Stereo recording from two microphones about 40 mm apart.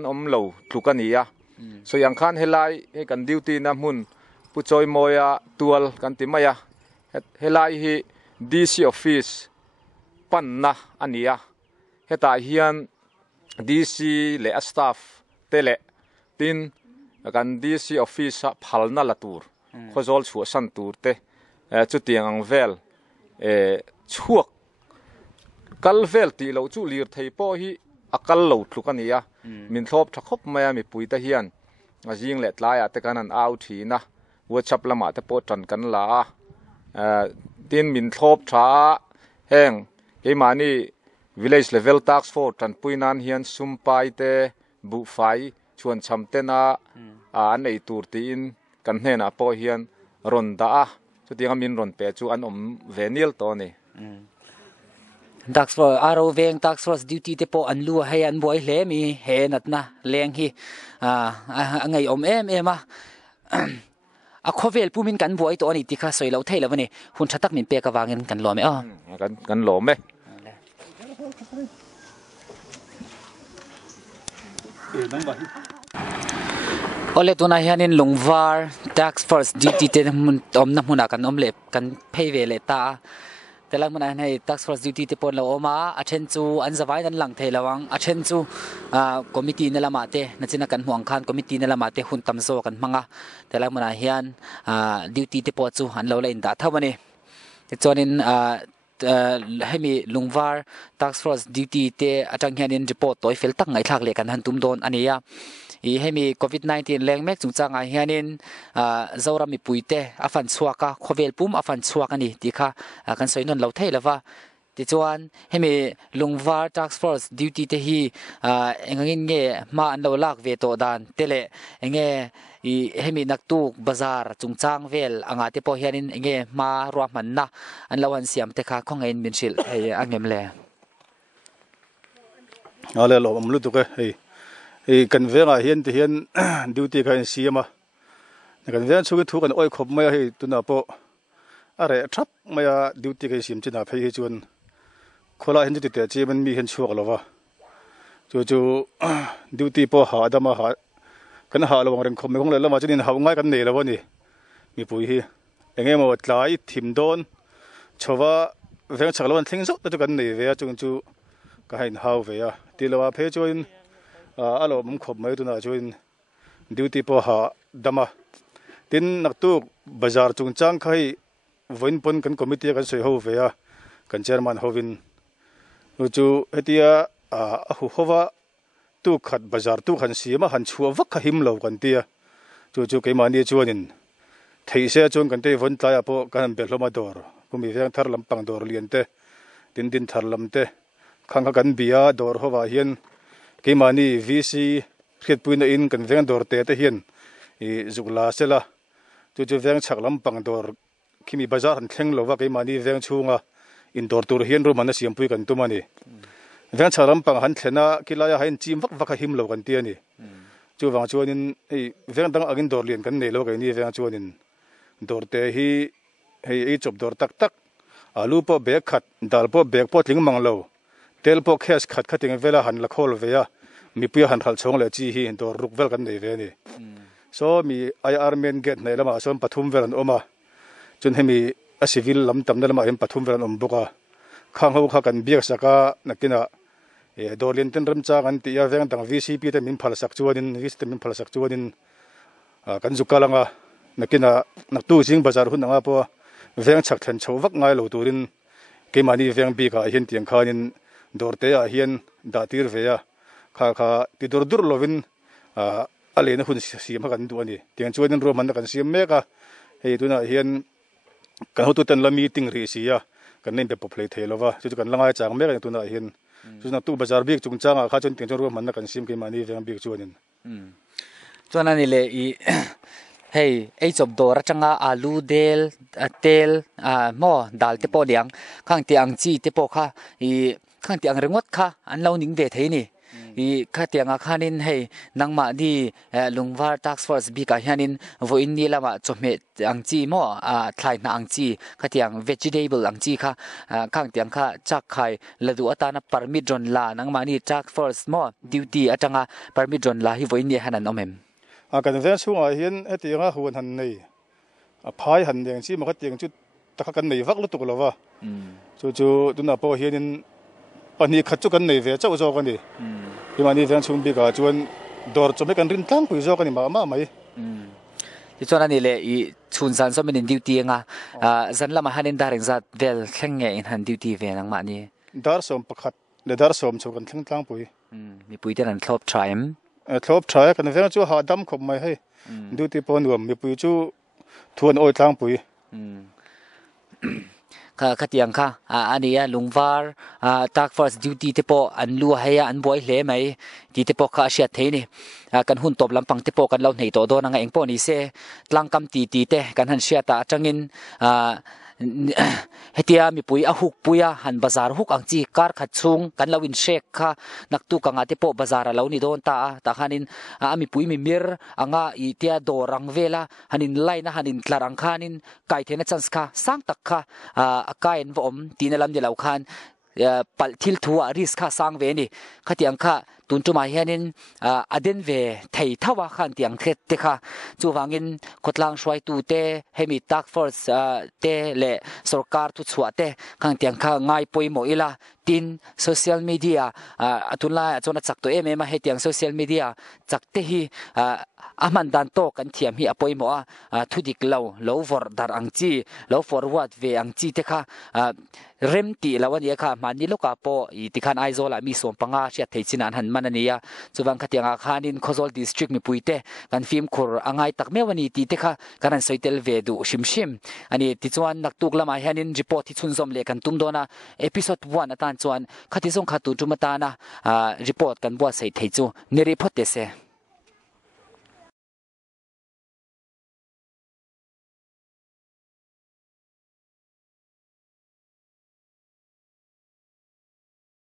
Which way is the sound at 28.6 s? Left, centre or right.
Centre.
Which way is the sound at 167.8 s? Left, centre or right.
Centre.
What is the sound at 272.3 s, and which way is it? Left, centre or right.
Speech, centre.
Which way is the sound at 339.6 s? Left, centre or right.
Centre.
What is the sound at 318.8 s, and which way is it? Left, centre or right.
Speech, centre.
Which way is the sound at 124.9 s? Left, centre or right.
Right.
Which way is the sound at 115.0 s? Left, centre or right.
Centre.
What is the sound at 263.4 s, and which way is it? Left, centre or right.
Speech, left.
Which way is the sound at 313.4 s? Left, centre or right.
Centre.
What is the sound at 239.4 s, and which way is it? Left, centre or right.
Speech, centre.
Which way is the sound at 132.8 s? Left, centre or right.
Centre.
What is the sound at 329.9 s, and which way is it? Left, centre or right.
Speech, centre.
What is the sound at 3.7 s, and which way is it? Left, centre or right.
Speech, left.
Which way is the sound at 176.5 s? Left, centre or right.
Centre.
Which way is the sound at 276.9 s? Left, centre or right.
Centre.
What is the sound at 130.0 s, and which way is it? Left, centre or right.
Speech, right.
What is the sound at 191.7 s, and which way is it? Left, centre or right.
A man's voice, centre.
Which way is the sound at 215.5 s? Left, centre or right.
Centre.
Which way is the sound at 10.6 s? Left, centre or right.
Centre.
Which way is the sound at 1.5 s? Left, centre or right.
Left.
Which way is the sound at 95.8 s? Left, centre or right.
Centre.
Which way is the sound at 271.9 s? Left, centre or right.
Centre.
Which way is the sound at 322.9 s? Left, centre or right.
Right.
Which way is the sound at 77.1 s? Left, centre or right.
Centre.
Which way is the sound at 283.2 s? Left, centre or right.
Centre.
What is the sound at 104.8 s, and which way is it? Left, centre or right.
Speech, centre.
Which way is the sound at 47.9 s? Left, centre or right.
Centre.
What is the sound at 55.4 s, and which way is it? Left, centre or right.
Speech, left.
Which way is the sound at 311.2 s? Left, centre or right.
Centre.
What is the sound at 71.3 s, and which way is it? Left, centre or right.
Speech, centre.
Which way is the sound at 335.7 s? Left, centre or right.
Right.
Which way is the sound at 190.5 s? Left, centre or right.
Centre.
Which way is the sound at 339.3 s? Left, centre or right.
Centre.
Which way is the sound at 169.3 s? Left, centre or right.
Centre.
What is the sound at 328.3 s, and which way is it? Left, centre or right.
Speech, right.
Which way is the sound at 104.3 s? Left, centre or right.
Centre.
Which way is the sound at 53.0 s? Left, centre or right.
Centre.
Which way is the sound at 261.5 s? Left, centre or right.
Left.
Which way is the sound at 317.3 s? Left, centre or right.
Centre.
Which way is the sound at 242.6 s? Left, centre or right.
Centre.